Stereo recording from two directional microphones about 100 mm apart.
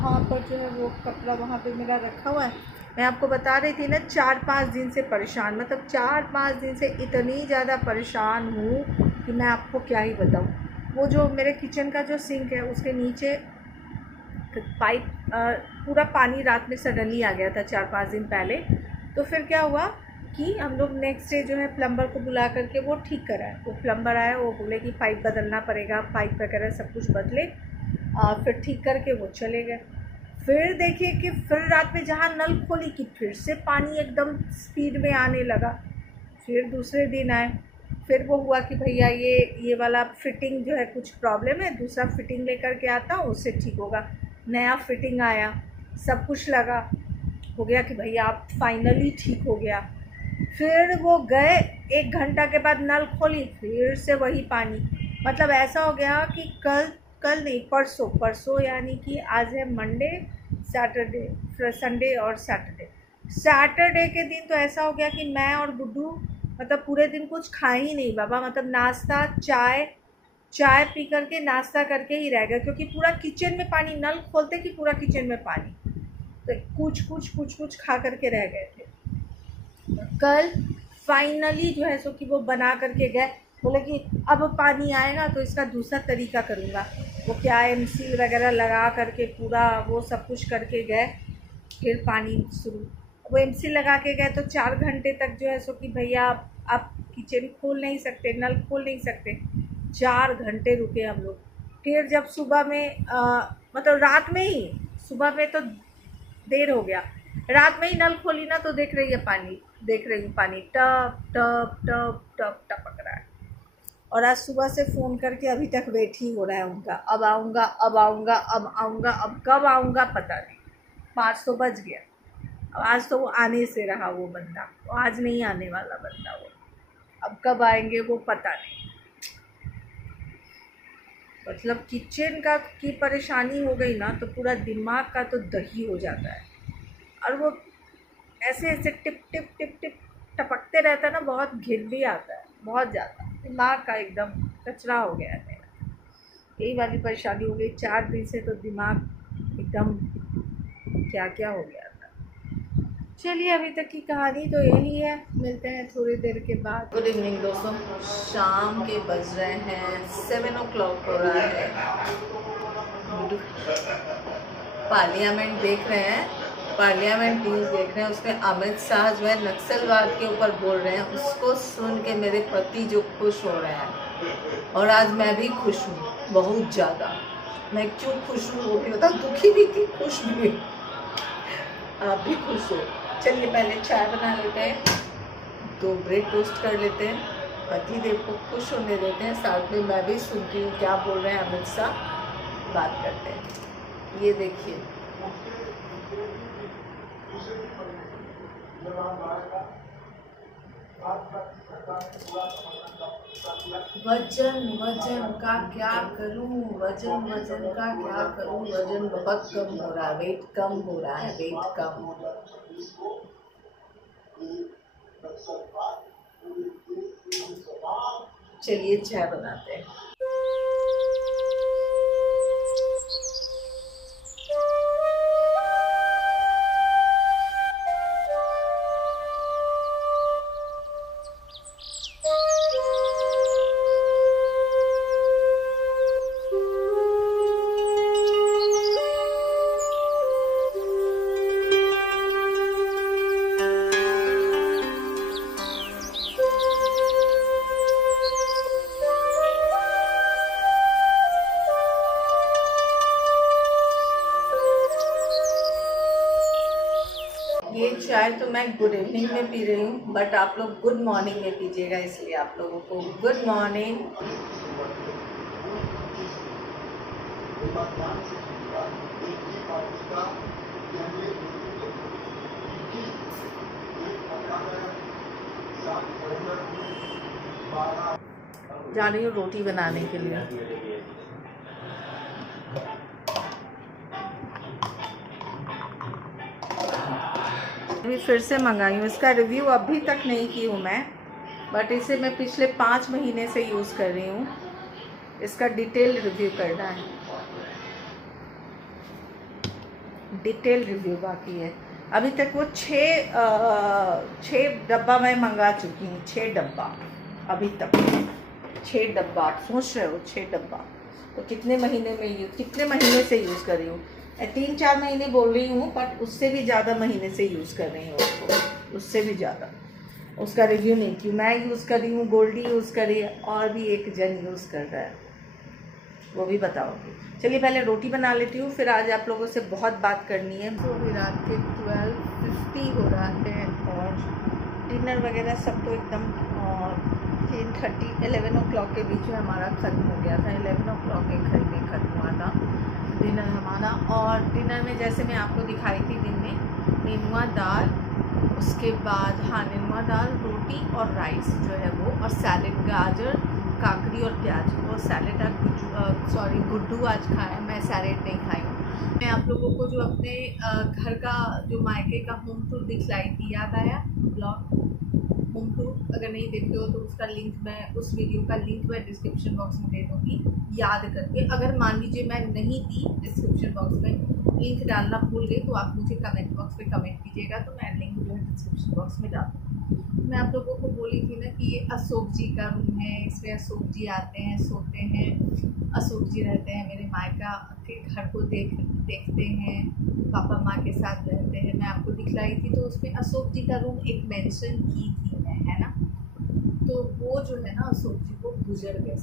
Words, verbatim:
वहाँ पर जो है वो कपड़ा वहाँ पे मेरा रखा हुआ है। मैं आपको बता रही थी ना, चार पाँच दिन से परेशान, मतलब चार पाँच दिन से इतनी ज़्यादा परेशान हूँ कि मैं आपको क्या ही बताऊँ। वो जो मेरे किचन का जो सिंक है उसके नीचे पाइप पूरा पानी रात में सडनली आ गया था चार पाँच दिन पहले। तो फिर क्या हुआ कि हम लोग नेक्स्ट डे जो है प्लम्बर को बुला करके वो ठीक कराए। वो प्लम्बर आया, वो बोले कि पाइप बदलना पड़ेगा, पाइप वगैरह सब कुछ बदले, आ, फिर ठीक करके वो चले गए। फिर देखिए कि फिर रात में जहाँ नल खोली कि फिर से पानी एकदम स्पीड में आने लगा। फिर दूसरे दिन आए, फिर वो हुआ कि भैया ये ये वाला फिटिंग जो है कुछ प्रॉब्लम है, दूसरा फिटिंग लेकर के आता हूँ, उससे ठीक होगा। नया फिटिंग आया, सब कुछ लगा, हो गया कि भैया आप फाइनली ठीक हो गया। फिर वो गए, एक घंटा के बाद नल खोली, फिर से वही पानी। मतलब ऐसा हो गया कि कल कल नहीं परसों परसों यानी कि आज है मंडे, सैटरडे, संडे और सैटरडे। सैटरडे के दिन तो ऐसा हो गया कि मैं और गुड्डू मतलब पूरे दिन कुछ खा ही नहीं बाबा, मतलब नाश्ता चाय चाय पी करके नाश्ता करके ही रह गया, क्योंकि पूरा किचन में पानी, नल खोलते कि पूरा किचन में पानी, तो कुछ कुछ कुछ कुछ खा करके रह गए थे। कल फाइनली जो है सो कि वो बना करके गए, बोले कि अब पानी आएगा तो इसका दूसरा तरीका करूँगा। वो क्या एम सी वगैरह लगा करके पूरा वो सब कुछ करके गए, फिर पानी शुरू। वो एम सी लगा के गए तो चार घंटे तक जो है सो कि भैया आप किचन खोल नहीं सकते, नल खोल नहीं सकते। चार घंटे रुके हम लोग। फिर जब सुबह में आ, मतलब रात में ही, सुबह में तो देर हो गया, रात में ही नल खोली ना तो देख रही है पानी, देख रही हूँ पानी टप टप टप टप टपक रहा है। और आज सुबह से फ़ोन करके अभी तक वेट ही हो रहा है उनका, अब आऊँगा अब आऊँगा अब आऊँगा, अब कब आऊँगा पता नहीं। पाँच तो बज गया, अब आज तो वो आने से रहा वो बंदा, वो आज नहीं आने वाला बंदा, वो अब कब आएंगे वो पता नहीं। मतलब किचन का की परेशानी हो गई ना तो पूरा दिमाग का तो दही हो जाता है। और वो ऐसे ऐसे टिप टिप टिप टिप टपकते रहता है ना, बहुत घिन भी आता है, बहुत ज़्यादा दिमाग का एकदम कचरा हो गया है मेरा। यही वाली परेशानी हो गई चार दिन से, तो दिमाग एकदम क्या क्या हो गया था। चलिए अभी तक की कहानी तो यही है, मिलते हैं थोड़ी देर के बाद। गुड इवनिंग दोस्तों, शाम के बज रहे हैं सेवन ओ क्लॉक हो रहा है। पार्लियामेंट देख रहे हैं, पार्लियामेंट न्यूज़ देख रहे हैं, उसमें अमित शाह जो है नक्सलवाद के ऊपर बोल रहे हैं, उसको सुन के मेरे पति जो खुश हो रहे हैं। और आज मैं भी खुश हूँ बहुत ज़्यादा। मैं क्यों खुश हूँ वो भी बता, दुखी भी थी, खुश भी, आप भी खुश हो। चलिए पहले चाय बना लेते हैं, दो ब्रेड टोस्ट कर लेते हैं, पति देव को खुश होने देते हैं, साथ में मैं भी सुनती हूँ क्या बोल रहे हैं अमित शाह, बात करते हैं। ये देखिए वजन वजन का क्या करूं, वजन वजन का क्या करूं, वजन बहुत कम हो रहा है, वेट कम हो रहा है, वेट कम। चलिए चाय बनाते हैं। ये चाय तो मैं गुड इवनिंग में पी रही हूँ, बट आप लोग गुड मॉर्निंग में पीजिएगा, इसलिए आप लोगों को गुड मॉर्निंग। जा रही हूँ रोटी बनाने के लिए। अभी फिर से मंगाई हूँ, इसका रिव्यू अभी तक नहीं की हूँ मैं, बट इसे मैं पिछले पाँच महीने से यूज़ कर रही हूँ। इसका डिटेल रिव्यू करना है, डिटेल रिव्यू बाकी है। अभी तक वो छः छः डब्बा मैं मंगा चुकी हूँ, छः डब्बा अभी तक, छः डब्बा। आप सोच रहे हो छः डब्बा तो कितने महीने में यूज कितने महीने से यूज़ कर रही हूँ। तीन चार महीने बोल रही हूँ, बट उससे भी ज़्यादा महीने से यूज़ कर रही हूँ उसको, उससे भी ज़्यादा। उसका रिव्यू नहीं की, मैं यूज़ कर रही हूँ, गोल्डी यूज़ कर रही है, और भी एक जन यूज़ कर रहा है, वो भी बताऊँगी। चलिए पहले रोटी बना लेती हूँ, फिर आज आप लोगों से बहुत बात करनी है। तो अभी रात के ट्वेल्व फिफ्टी हो रहा है, और डिनर वगैरह सब तो एकदम टेन थर्टी एलेवन ओ क्लॉक के बीच में हमारा ख़त्म हो गया था। एलेवन ओ क्लॉक के करीब में ख़त्म हुआ था डिनर हमारा। और डिनर में जैसे मैं आपको दिखाई थी दिन में, नेनुआ दाल, उसके बाद हाँ नेनुआ दाल, रोटी और राइस जो है वो, और सैलेड, गाजर, काकड़ी और प्याज। वो सैलेड आज गुज्जू सॉरी गुड्डू आज खाया, मैं सैलेड नहीं खाई हूँ। मैं आप लोगों को जो अपने घर का जो मायके का होम टूर दिखलाई थी, याद आया ब्लॉग होम टूर? अगर नहीं देखते हो तो उसका लिंक मैं उस वीडियो का लिंक मैं डिस्क्रिप्शन बॉक्स में दे दूँगी, याद करके। अगर मान लीजिए मैं नहीं दी डिस्क्रिप्शन बॉक्स में लिंक डालना भूल गई तो आप मुझे कमेंट बॉक्स में कमेंट कीजिएगा, तो मैं लिंक जो है डिस्क्रिप्शन बॉक्स में डाल दूँगी। मैं आप लोगों को बोली थी ना कि ये अशोक जी का रूम है, इसमें अशोक जी आते हैं, सोते हैं, अशोक जी रहते हैं, मेरे मायका के घर को देख देखते हैं, पापा माँ के साथ रहते हैं। मैं आपको दिखलाई थी तो उसमें अशोक जी का रूम एक मेंशन की थी मैं, है ना। तो वो जो है ना अशोक जी वो गुजर गए,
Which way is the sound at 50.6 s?
20° right (ahead or behind).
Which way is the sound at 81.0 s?
20° right (ahead or behind).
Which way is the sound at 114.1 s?
20° right (ahead or behind).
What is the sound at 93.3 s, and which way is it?
A woman's voice, 15° right (ahead or behind).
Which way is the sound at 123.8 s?
10° right (ahead or behind).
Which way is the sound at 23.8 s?
20° right (ahead or behind).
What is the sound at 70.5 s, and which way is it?
A woman's voice, 15° right (ahead or behind).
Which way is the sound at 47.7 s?
15° right (ahead or behind).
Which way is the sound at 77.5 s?
20° right (ahead or behind).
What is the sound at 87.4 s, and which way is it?
A woman's voice, 15° right (ahead or behind).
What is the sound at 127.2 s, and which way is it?
A woman's voice, 10° right (ahead or behind).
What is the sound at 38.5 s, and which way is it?
A woman's voice, 5° right (ahead or behind).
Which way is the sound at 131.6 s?
20° right (ahead or behind).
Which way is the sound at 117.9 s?
15° right (ahead or behind).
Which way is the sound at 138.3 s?
15° right (ahead or behind).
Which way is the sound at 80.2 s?
10° right (ahead or behind).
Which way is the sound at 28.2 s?
10° right (ahead or behind).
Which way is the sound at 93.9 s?
15° right (ahead or behind).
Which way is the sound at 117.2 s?
10° right (ahead or behind).